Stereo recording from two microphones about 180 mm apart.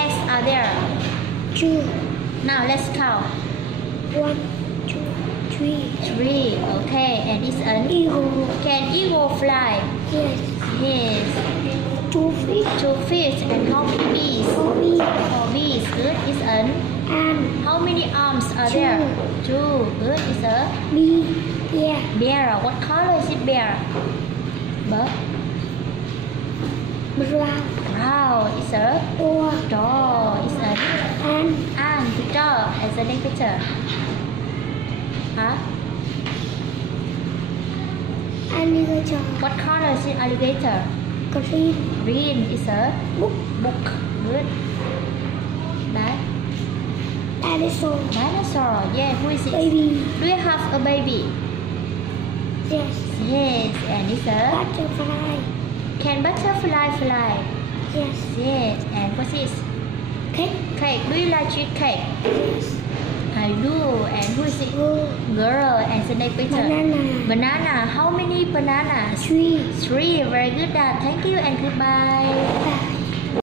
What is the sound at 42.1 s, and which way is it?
A woman's voice, 60° left (ahead or behind).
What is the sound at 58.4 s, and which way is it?
A woman's voice, 60° left (ahead or behind).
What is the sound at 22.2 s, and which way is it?
A woman's voice, 60° left (ahead or behind).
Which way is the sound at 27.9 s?
60° left (ahead or behind).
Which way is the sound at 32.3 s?
60° left (ahead or behind).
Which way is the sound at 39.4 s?
60° left (ahead or behind).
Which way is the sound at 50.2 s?
60° left (ahead or behind).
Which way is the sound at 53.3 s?
60° left (ahead or behind).